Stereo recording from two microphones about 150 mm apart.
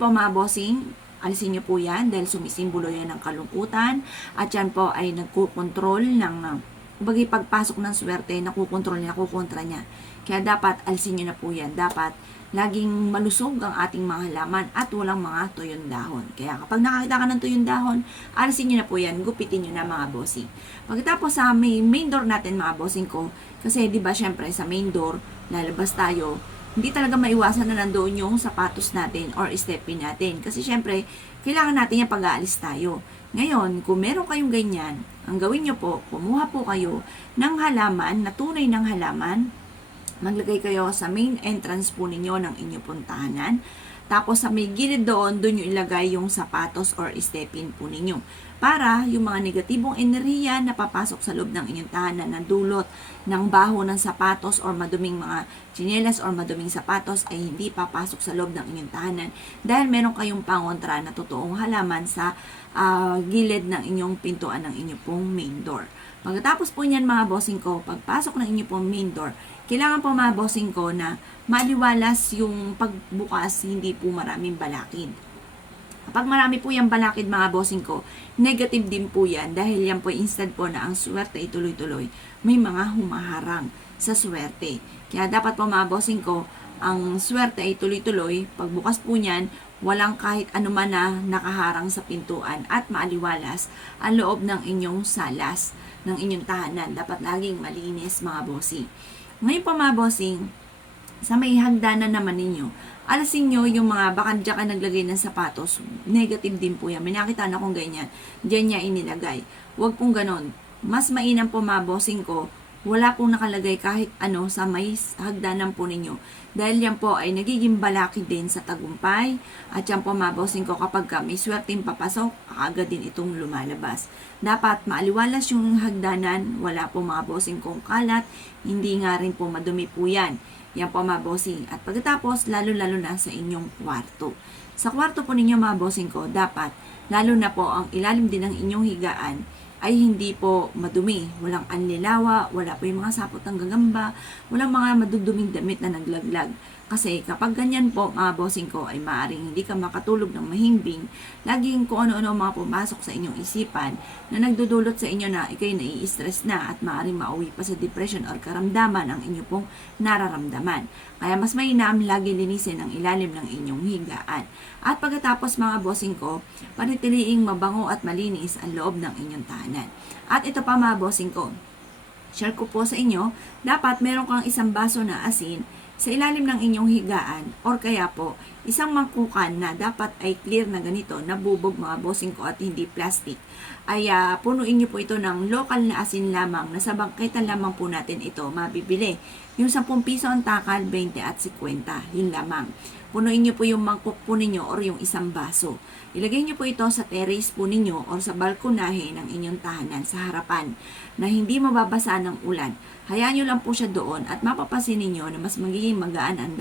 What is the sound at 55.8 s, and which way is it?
A woman's voice, 5° right (ahead or behind).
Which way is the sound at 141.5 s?
5° right (ahead or behind).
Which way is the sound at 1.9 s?
5° right (ahead or behind).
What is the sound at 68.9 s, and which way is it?
A woman's voice, 10° right (ahead or behind).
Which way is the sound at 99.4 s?
10° right (ahead or behind).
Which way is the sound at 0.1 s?
5° right (ahead or behind).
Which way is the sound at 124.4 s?
5° right (ahead or behind).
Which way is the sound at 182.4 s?
10° right (ahead or behind).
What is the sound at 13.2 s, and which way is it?
A woman's voice, 5° right (ahead or behind).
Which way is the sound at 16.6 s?
Centre (ahead or behind).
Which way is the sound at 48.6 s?
5° right (ahead or behind).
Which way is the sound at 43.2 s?
10° right (ahead or behind).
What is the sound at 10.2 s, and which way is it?
A woman's voice, 5° right (ahead or behind).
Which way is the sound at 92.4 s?
5° right (ahead or behind).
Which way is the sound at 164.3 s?
5° right (ahead or behind).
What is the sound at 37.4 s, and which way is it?
A woman's voice, 5° right (ahead or behind).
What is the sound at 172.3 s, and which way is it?
A woman's voice, 5° right (ahead or behind).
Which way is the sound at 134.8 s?
5° right (ahead or behind).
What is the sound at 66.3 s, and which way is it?
A woman's voice, 5° right (ahead or behind).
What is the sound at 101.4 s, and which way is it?
A woman's voice, 5° right (ahead or behind).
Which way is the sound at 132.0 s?
5° right (ahead or behind).